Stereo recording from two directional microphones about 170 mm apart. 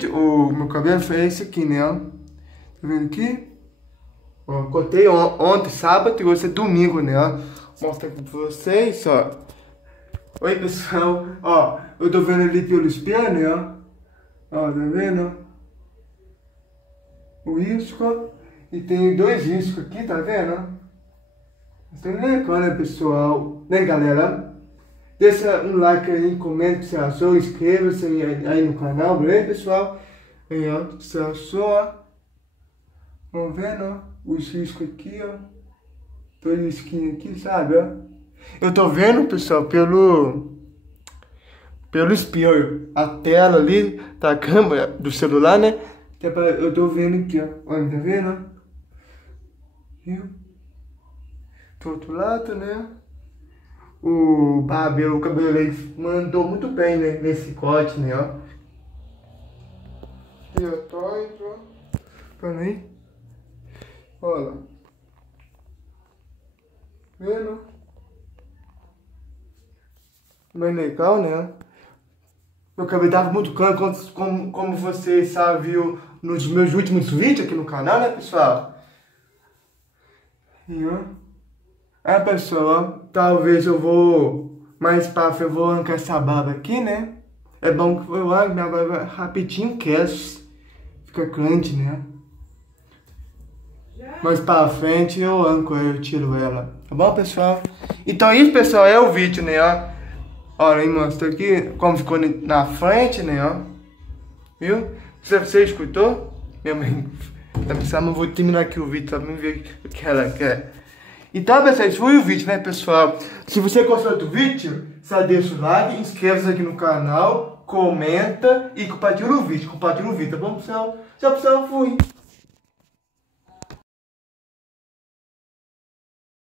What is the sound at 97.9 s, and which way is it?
Speech, 20° right (ahead or behind).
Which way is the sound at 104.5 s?
5° right (ahead or behind).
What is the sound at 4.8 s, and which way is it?
Speech, 20° right (ahead or behind).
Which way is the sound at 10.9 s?
15° right (ahead or behind).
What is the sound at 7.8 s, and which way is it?
Speech, 45° left (ahead or behind).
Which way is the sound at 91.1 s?
40° right (ahead or behind).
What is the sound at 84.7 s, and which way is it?
Speech, 15° right (ahead or behind).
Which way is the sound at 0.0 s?
15° left (ahead or behind).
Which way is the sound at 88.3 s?
25° right (ahead or behind).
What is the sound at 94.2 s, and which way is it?
Speech, 25° right (ahead or behind).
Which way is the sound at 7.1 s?
20° left (ahead or behind).